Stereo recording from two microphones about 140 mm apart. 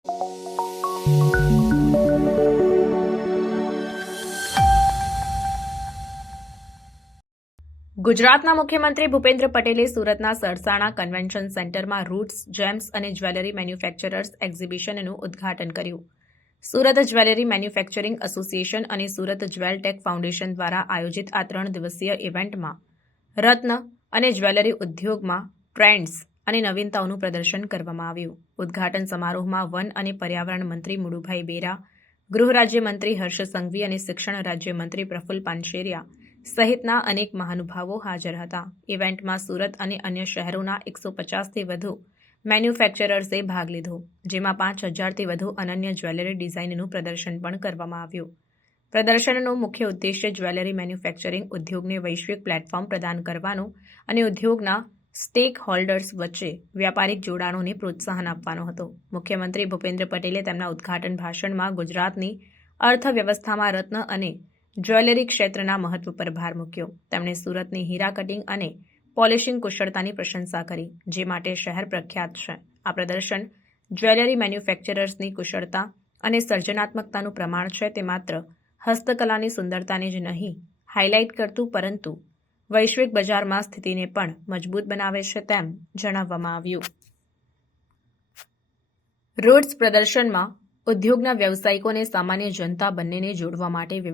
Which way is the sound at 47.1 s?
10° left (ahead or behind).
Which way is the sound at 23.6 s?
15° left (ahead or behind).